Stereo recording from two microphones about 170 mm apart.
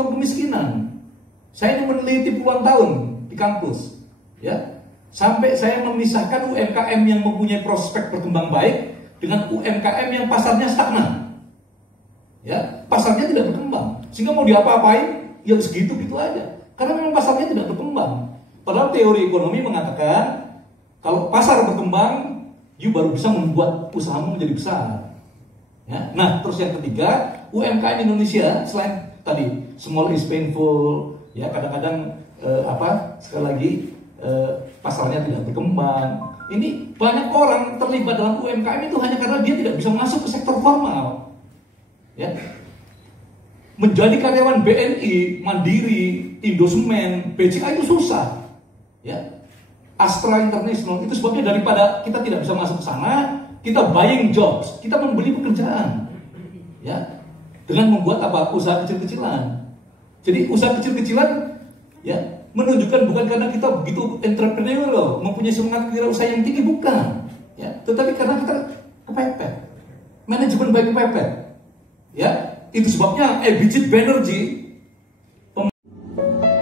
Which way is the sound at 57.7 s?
40° right (ahead or behind).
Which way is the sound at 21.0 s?
45° right (ahead or behind).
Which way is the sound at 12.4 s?
50° right (ahead or behind).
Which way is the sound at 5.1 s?
55° right (ahead or behind).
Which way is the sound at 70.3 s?
50° right (ahead or behind).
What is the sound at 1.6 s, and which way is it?
A woman's voice, 50° right (ahead or behind).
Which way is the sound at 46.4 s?
45° right (ahead or behind).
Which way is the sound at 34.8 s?
45° right (ahead or behind).